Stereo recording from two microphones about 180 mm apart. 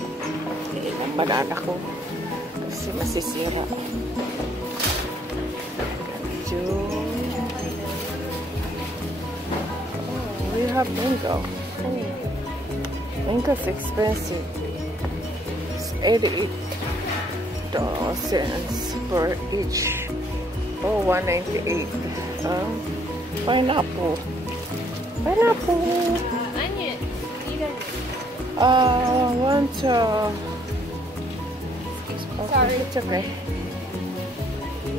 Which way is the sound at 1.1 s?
25° right (ahead or behind).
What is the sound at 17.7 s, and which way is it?
Speech, 20° right (ahead or behind).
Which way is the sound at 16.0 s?
25° right (ahead or behind).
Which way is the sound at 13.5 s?
15° right (ahead or behind).